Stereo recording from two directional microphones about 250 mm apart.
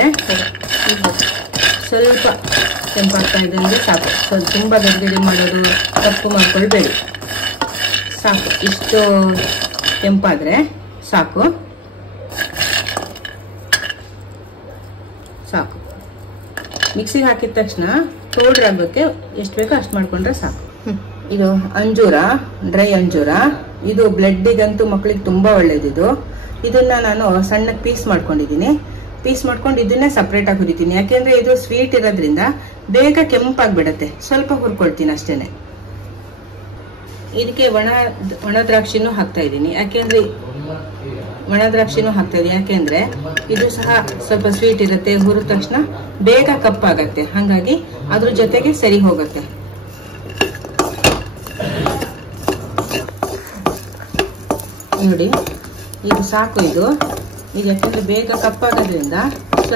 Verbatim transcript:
ಸ್ವಲ್ಪ ಕೆಂಪಾಗ್ತಾ ಇದೆ ಅಂದ್ರೆ ಸಾಕು. ಸೊ ತುಂಬಾ ಗಡಿಗಡಿ ಮಾಡೋದು ತಪ್ಪು ಮಾಡ್ಕೊಳ್ಬೇಡಿ. ಸಾಕು, ಇಷ್ಟು ಕೆಂಪಾದ್ರೆ ಸಾಕು ಸಾಕು. ಮಿಕ್ಸಿಗೆ ಹಾಕಿದ ತಕ್ಷಣ ಪೌಡರ್ ಆಗೋಕ್ಕೆ ಎಷ್ಟು ಬೇಕೋ ಅಷ್ಟು ಮಾಡ್ಕೊಂಡ್ರೆ ಸಾಕು. ಇದು ಅಂಜೂರ, ಡ್ರೈ ಅಂಜೂರ. ಇದು ಬ್ಲಡ್ಡಿಗಂತೂ ಮಕ್ಕಳಿಗೆ ತುಂಬಾ ಒಳ್ಳೇದಿದು. ಇದನ್ನ ನಾನು ಸಣ್ಣ ಪೀಸ್ ಮಾಡ್ಕೊಂಡಿದ್ದೀನಿ. ಪೀಸ್ ಮಾಡ್ಕೊಂಡು ಇದನ್ನೇ ಸಪ್ರೇಟ್ ಆಗಿ ಹುರಿತೀನಿ. ಯಾಕೆಂದ್ರೆ ಇದು ಸ್ವೀಟ್ ಇರೋದ್ರಿಂದ ಬೇಗ ಕೆಂಪಾಗ್ಬಿಡತ್ತೆ. ಸ್ವಲ್ಪ ಹುರ್ಕೊಳ್ತೀನಿ ಅಷ್ಟೇನೆ. ಇದಕ್ಕೆ ಒಣ ಒಣ ದ್ರಾಕ್ಷಿನೂ ಹಾಕ್ತಾ ಇದ್ದೀನಿ. ಯಾಕೆಂದ್ರೆ ಒಣ ದ್ರಾಕ್ಷಿನೂ ಹಾಕ್ತಾ ಇದ್ದೀನಿ ಯಾಕೆಂದ್ರೆ ಇದು ಸಹ ಸ್ವಲ್ಪ ಸ್ವೀಟ್ ಇರುತ್ತೆ. ಹುರಿದ ತಕ್ಷಣ ಬೇಗ ಕಪ್ಪಾಗತ್ತೆ, ಹಾಗಾಗಿ ಅದ್ರ ಜೊತೆಗೆ ಸರಿ ಹೋಗುತ್ತೆ. ನೋಡಿ ಇದು ಸಾಕು. ಇದು ಈಗ ಯಾಕಂದ್ರೆ ಬೇಗ ಕಪ್ಪಾಗೋದ್ರಿಂದ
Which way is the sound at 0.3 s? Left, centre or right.
Centre.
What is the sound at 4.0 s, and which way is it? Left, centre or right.
Speech, centre.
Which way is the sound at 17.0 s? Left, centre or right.
Left.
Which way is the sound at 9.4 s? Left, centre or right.
Centre.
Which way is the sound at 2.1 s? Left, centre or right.
Centre.